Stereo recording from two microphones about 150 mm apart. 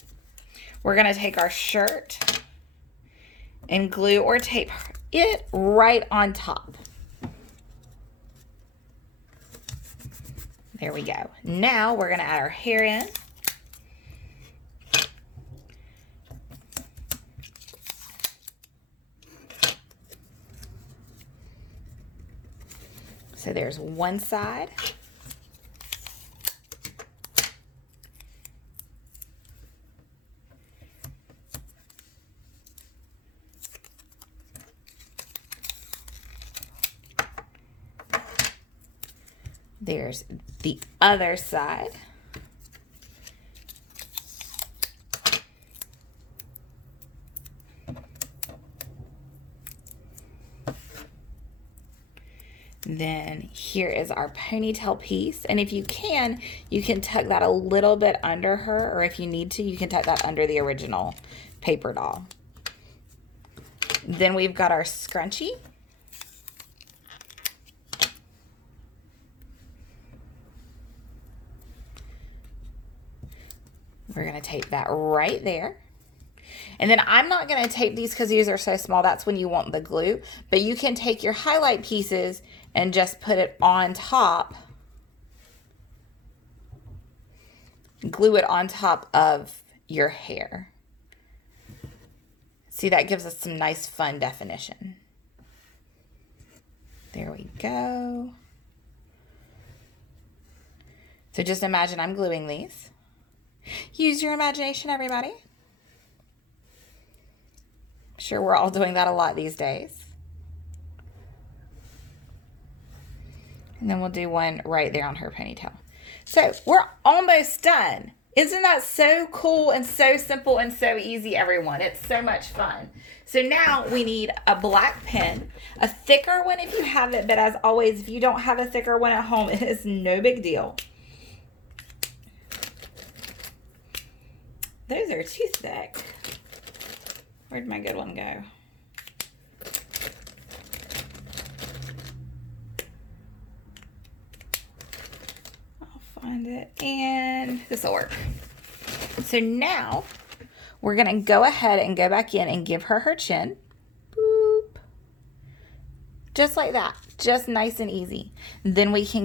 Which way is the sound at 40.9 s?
35° left (ahead or behind).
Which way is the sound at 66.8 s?
65° left (ahead or behind).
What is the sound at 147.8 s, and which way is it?
Speech, 55° left (ahead or behind).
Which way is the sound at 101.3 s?
30° left (ahead or behind).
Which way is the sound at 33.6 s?
35° left (ahead or behind).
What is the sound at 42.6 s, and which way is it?
Scissors, 40° left (ahead or behind).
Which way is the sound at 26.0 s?
65° left (ahead or behind).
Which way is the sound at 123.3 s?
65° left (ahead or behind).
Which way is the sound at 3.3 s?
50° left (ahead or behind).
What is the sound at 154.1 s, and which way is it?
Humming, 30° left (ahead or behind).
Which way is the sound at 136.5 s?
35° left (ahead or behind).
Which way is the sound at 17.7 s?
50° left (ahead or behind).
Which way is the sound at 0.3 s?
35° left (ahead or behind).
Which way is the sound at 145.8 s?
45° left (ahead or behind).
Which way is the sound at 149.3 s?
40° left (ahead or behind).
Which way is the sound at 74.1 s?
35° left (ahead or behind).